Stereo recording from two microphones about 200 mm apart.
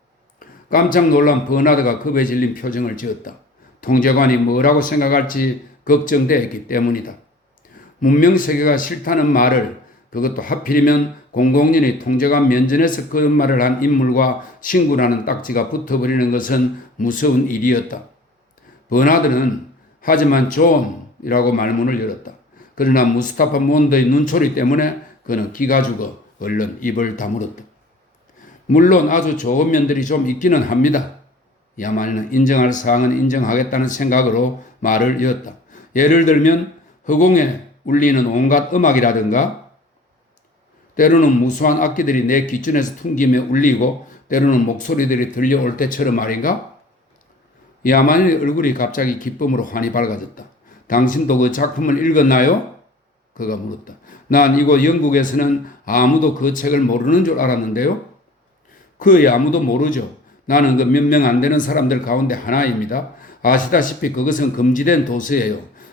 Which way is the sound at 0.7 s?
45° left (ahead or behind).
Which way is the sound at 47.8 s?
45° left (ahead or behind).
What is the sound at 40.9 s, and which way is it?
Speech, 40° left (ahead or behind).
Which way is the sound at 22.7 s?
45° left (ahead or behind).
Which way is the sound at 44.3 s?
40° left (ahead or behind).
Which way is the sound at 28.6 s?
40° left (ahead or behind).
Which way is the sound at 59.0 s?
45° left (ahead or behind).